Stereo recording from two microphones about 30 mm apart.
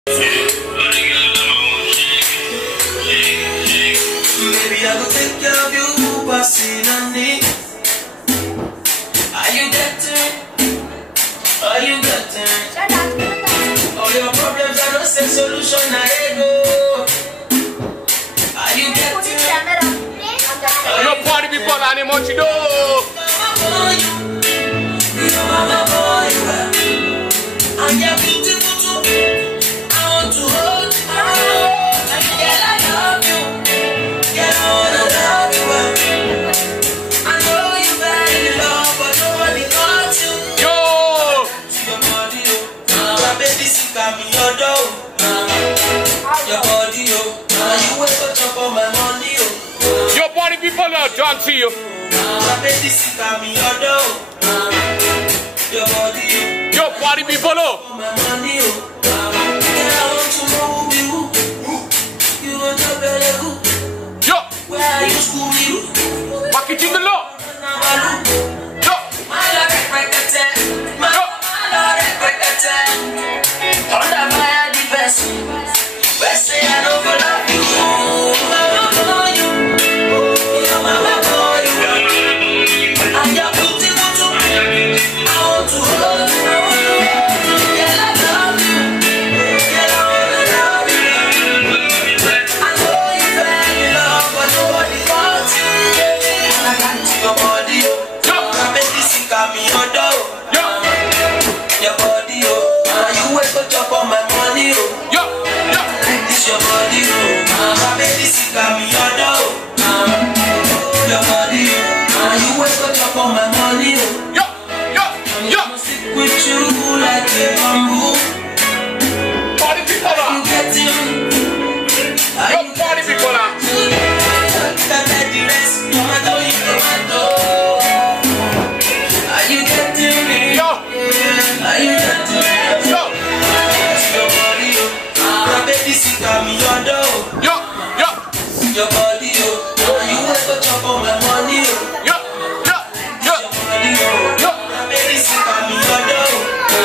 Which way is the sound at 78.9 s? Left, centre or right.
Centre.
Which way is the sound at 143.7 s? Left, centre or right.
Centre.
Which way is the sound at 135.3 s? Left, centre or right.
Centre.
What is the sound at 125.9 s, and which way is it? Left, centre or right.
Music, centre.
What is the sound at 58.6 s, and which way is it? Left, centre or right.
Music, centre.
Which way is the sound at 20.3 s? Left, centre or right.
Centre.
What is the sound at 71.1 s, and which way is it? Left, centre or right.
Music, centre.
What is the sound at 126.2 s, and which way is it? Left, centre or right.
Music, centre.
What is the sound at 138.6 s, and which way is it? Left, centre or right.
Music, centre.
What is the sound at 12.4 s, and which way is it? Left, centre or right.
Music, centre.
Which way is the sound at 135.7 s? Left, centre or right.
Centre.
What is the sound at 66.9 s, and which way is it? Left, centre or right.
Music, left.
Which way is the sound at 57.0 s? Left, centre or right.
Centre.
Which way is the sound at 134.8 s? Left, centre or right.
Centre.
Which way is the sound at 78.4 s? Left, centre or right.
Centre.